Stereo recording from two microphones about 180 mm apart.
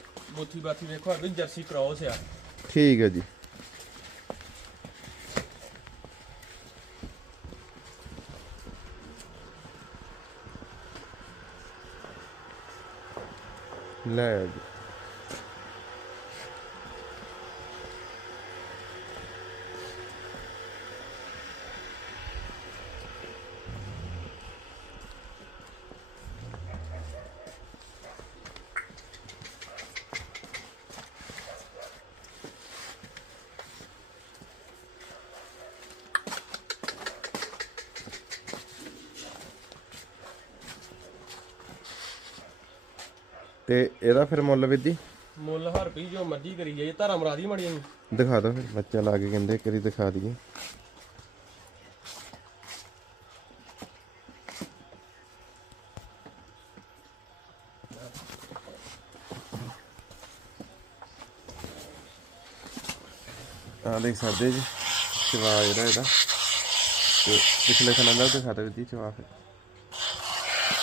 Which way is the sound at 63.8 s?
10° right (ahead or behind).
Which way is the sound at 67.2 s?
10° right (ahead or behind).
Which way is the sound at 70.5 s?
10° right (ahead or behind).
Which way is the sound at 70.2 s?
20° right (ahead or behind).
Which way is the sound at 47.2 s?
10° right (ahead or behind).